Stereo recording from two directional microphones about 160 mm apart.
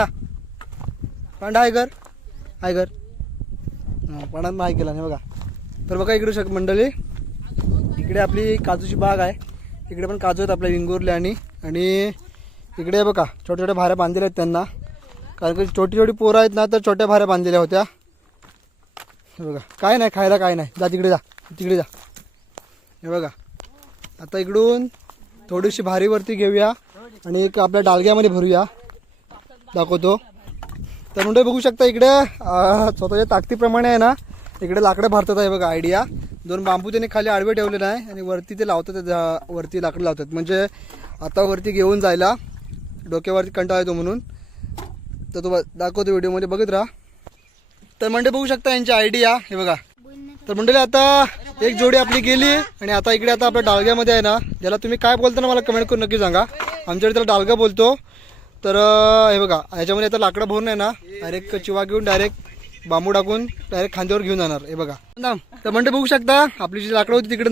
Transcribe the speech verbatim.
पांडा हाय कर हाय कर पांडा हाय केला नाही बघा. तर बघा इकडे शक मंडळी इकडे आपली काजूची बाग आहे. इकडे पण काजू आहेत आपल्या विंगुर्ले आणि आणि इकडे बघा छोट्या छोट्या भाऱ्या बांधलेल्या आहेत त्यांना, कारण की छोटी छोटी पोरं आहेत ना तर छोट्या भाऱ्या बांधलेल्या होत्या. हे बघा काय नाही खायला काय नाही, जा तिकडे जा तिकडे जा. हे बघा आता इकडून थोडीशी भारीवरती घेऊया आणि एक आपल्या डालग्यामध्ये भरूया, दाखवतो. तर म्हणजे बघू शकता इकडे स्वतःच्या ताकदीप्रमाणे आहे ना इकडे लाकडं भरतात आहे बघा. आयडिया दोन बांबू त्याने खाली आडवे ठेवलेले आहे आणि वरती ते लावतात, वरती लाकडं लावतात म्हणजे आता वरती घेऊन जायला डोक्यावरती कंटाळा येतो म्हणून. तर तो दाखवतो व्हिडिओमध्ये बघत राहा. तर म्हणजे बघू शकता यांची आयडिया हे बघा. तर मंडळी आता एक जोडी आपली गेली आणि आता इकडे आता आपल्या डालग्यामध्ये आहे ना, ज्याला तुम्ही काय बोलता ना मला कमेंट करून नक्की सांगा. आमच्याकडे त्याला डालगा बोलतो. तर हे बघा ह्याच्यामध्ये आता लाकडं भरून आहे ना डायरेक्ट चिवा घेऊन डायरेक्ट बांबू टाकून डायरेक्ट खांद्यावर घेऊन जाणार. हे बघा तर म्हणजे बघू शकता आपली जी लाकडं होती तिकडे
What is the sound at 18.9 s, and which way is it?
Speech, 10° right (ahead or behind).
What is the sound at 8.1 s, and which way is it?
Speech, 5° left (ahead or behind).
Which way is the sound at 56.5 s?
25° left (ahead or behind).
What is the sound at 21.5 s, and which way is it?
Speech, centre (ahead or behind).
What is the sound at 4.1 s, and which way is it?
Speech, centre (ahead or behind).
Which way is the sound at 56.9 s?
5° left (ahead or behind).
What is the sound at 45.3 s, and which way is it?
Speech, centre (ahead or behind).